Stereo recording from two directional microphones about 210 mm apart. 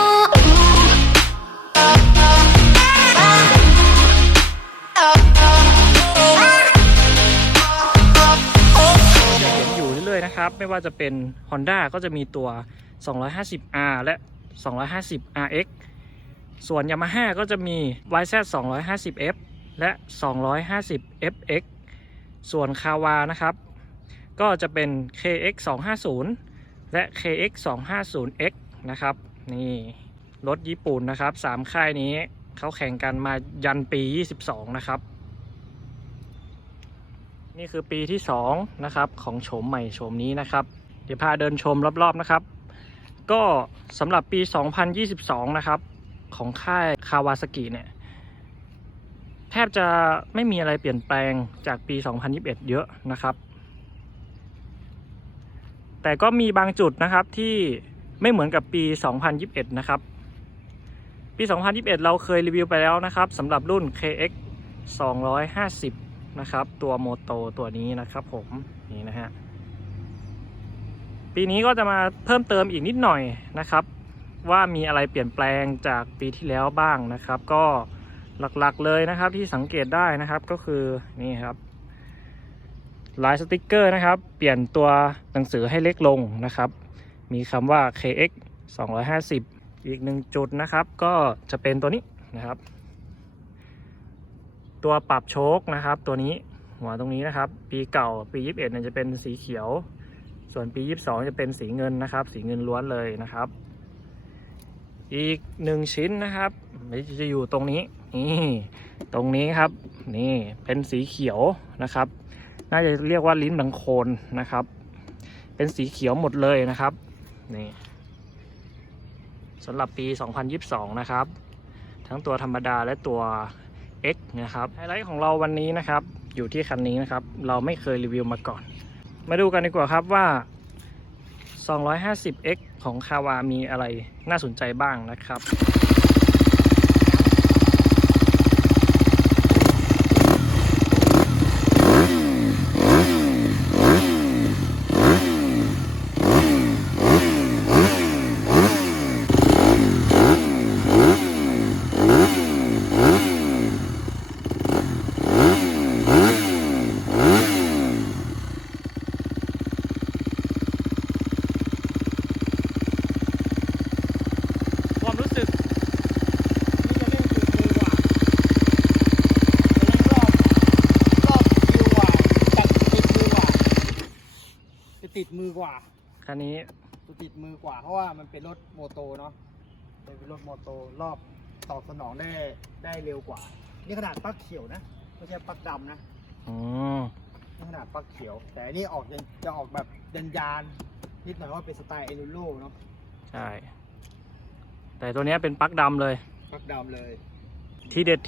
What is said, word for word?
นะครับไม่ว่าจะเป็น Honda ก็จะมีตัว สองร้อยห้าสิบอาร์ และ สองร้อยห้าสิบ อาร์ เอ็กซ์ ส่วน Yamaha ก็จะมี วาย แซด สองร้อยห้าสิบ เอฟ และ สองร้อยห้าสิบ เอฟ เอ็กซ์ ส่วน Kawa นะครับก็จะเป็น เค เอ็กซ์ สองร้อยห้าสิบ และ เค เอ็กซ์ สองร้อยห้าสิบ เอ็กซ์ นะครับนี่รถญี่ปุ่นนะครับสามค่ายนี้เขาแข่งกันมายันปียี่สิบสองนะครับนี่คือปีที่สองนะครับของโฉมใหม่โฉมนี้นะครับเดี๋ยวพาเดินชมรอบๆนะครับก็สำหรับปีสองพันยี่สิบสองนะครับของค่ายคาวาซากิเนี่ยแทบจะไม่มีอะไรเปลี่ยนแปลงจากปีสองพันยี่สิบเอ็ดเยอะนะครับแต่ก็มีบางจุดนะครับที่ไม่เหมือนกับปีสองพันยี่สิบเอ็ดนะครับปีสองพันยี่สิบเอ็ดเราเคยรีวิวไปแล้วนะครับสำหรับรุ่น เค เอ็กซ์ สองร้อยห้าสิบนะครับตัวโมโตตัวนี้นะครับผมนี่นะฮะปีนี้ก็จะมาเพิ่มเติมอีกนิดหน่อยนะครับว่ามีอะไรเปลี่ยนแปลงจากปีที่แล้วบ้างนะครับก็หลักๆเลยนะครับที่สังเกตได้นะครับก็คือนี่ครับลายสติ๊กเกอร์นะครับเปลี่ยนตัวหนังสือให้เล็กลงนะครับมีคำว่า เค เอ็กซ์ สองร้อยห้าสิบอีกหนึ่งจุดนะครับก็จะเป็นตัวนี้นะครับตัวปรับโชคนะครับตัวนี้หัวตรงนี้นะครับปีเก่าปียี่สิบเอ็ดเนี่ยจะเป็นสีเขียวส่วนปียี่สิบสองจะเป็นสีเงินนะครับสีเงินล้วนเลยนะครับอีกหนึ่งชิ้นนะครับจะอยู่ตรงนี้นี่ตรงนี้ครับนี่เป็นสีเขียวนะครับน่าจะเรียกว่าลิ้นบังโคนนะครับเป็นสีเขียวหมดเลยนะครับนี่สำหรับปีสองพันยี่สิบสองนะครับทั้งตัวธรรมดาและตัวX นะครับไฮไลท์ของเราวันนี้นะครับอยู่ที่คันนี้นะครับเราไม่เคยรีวิวมาก่อนมาดูกันดีกว่าครับว่า สองร้อยห้าสิบเอ็กซ์ ของ Kawa มีอะไรน่าสนใจบ้างนะครับติดมือกว่าคันนี้ติดมือกว่าเพราะว่ามันเป็นรถโมโตเนาะเป็นรถโมโตรอบตอบสนองได้ได้เร็วกว่านี่ขนาดปลั๊กเขียวนะไม่ใช่ปลั๊กดำนะอ๋อนี่ขนาดปลั๊กเขียวแต่นี่ออกจะออกแบบยันยานนิดหน่อยว่าเป็นสไตล์เอลูโร่เนาะใช่แต่ตัวนี้เป็นปลั๊กดำเลยปลั๊กดำเลยที่เด็ด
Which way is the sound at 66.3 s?
5° left (ahead or behind).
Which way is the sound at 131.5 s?
5° left (ahead or behind).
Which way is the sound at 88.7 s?
5° left (ahead or behind).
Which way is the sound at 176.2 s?
10° left (ahead or behind).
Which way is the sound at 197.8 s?
10° left (ahead or behind).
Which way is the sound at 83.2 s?
5° left (ahead or behind).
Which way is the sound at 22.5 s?
5° left (ahead or behind).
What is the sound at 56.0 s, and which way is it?
Speech, 5° left (ahead or behind).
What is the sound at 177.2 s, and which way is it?
Speech, 20° left (ahead or behind).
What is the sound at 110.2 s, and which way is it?
Speech, 5° left (ahead or behind).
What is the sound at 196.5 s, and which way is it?
Speech, 50° left (ahead or behind).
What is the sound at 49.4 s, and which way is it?
Speech, 5° left (ahead or behind).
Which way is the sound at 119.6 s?
Centre (ahead or behind).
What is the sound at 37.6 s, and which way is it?
Speech, 5° left (ahead or behind).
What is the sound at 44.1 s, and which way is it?
Speech, 5° left (ahead or behind).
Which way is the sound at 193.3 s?
Centre (ahead or behind).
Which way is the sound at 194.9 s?
5° left (ahead or behind).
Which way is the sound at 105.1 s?
5° left (ahead or behind).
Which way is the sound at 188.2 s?
15° left (ahead or behind).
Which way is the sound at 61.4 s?
10° left (ahead or behind).